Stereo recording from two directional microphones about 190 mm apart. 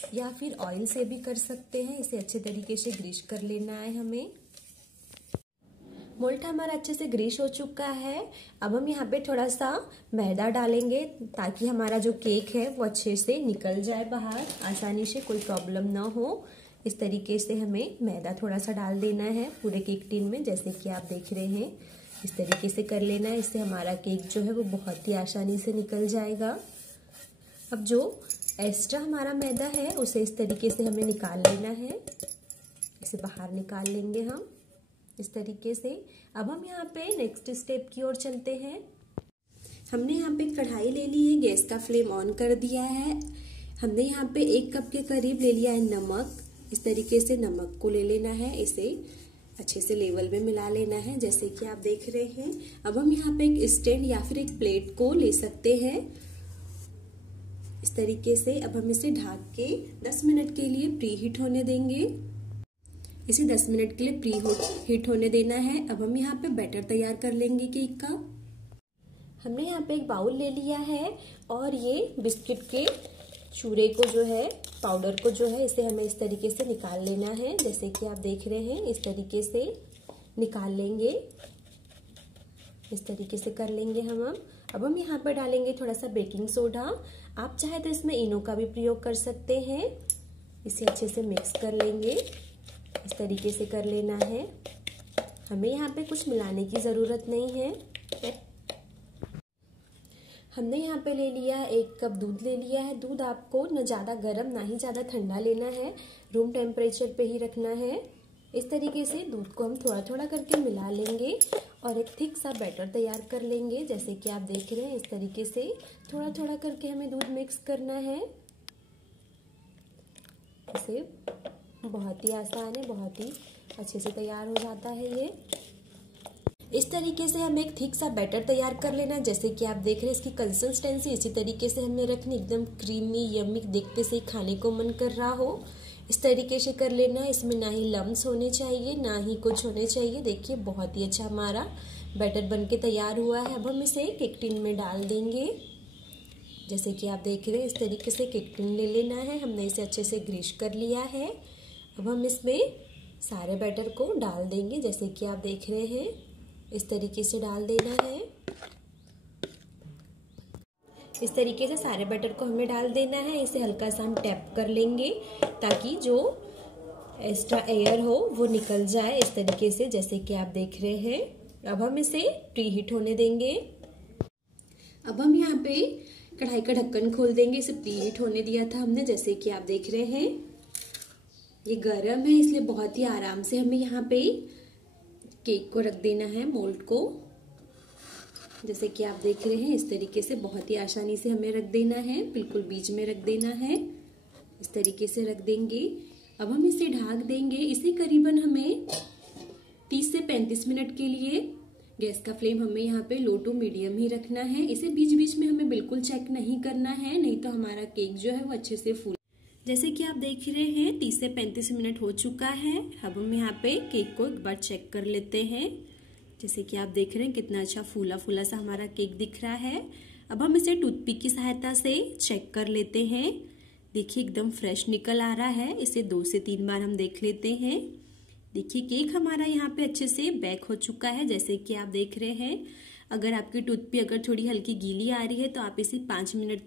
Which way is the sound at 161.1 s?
30° right (ahead or behind).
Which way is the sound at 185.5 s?
40° right (ahead or behind).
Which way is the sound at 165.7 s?
30° right (ahead or behind).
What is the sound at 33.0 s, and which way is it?
A woman's voice, 15° right (ahead or behind).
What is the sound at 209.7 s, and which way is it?
A woman's voice, 90° left.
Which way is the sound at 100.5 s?
25° right (ahead or behind).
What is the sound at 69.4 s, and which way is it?
A woman's voice, 20° right (ahead or behind).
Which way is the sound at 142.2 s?
20° right (ahead or behind).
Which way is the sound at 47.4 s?
55° right (ahead or behind).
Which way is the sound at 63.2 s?
60° right (ahead or behind).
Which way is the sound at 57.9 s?
65° right (ahead or behind).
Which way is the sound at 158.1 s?
20° right (ahead or behind).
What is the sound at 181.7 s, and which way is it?
A woman's voice, 50° right (ahead or behind).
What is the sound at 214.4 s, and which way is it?
A woman's voice, 75° left (ahead or behind).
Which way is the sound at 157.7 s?
Centre (ahead or behind).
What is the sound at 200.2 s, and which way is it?
A woman's voice, 55° right (ahead or behind).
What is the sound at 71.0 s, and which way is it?
A woman's voice, 20° right (ahead or behind).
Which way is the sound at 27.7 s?
20° right (ahead or behind).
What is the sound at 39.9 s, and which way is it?
A woman's voice, 60° right (ahead or behind).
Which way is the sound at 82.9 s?
15° right (ahead or behind).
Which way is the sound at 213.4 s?
90° left.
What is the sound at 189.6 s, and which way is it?
A woman's voice, 60° right (ahead or behind).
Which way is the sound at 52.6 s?
60° right (ahead or behind).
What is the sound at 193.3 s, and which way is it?
A woman's voice, 60° right (ahead or behind).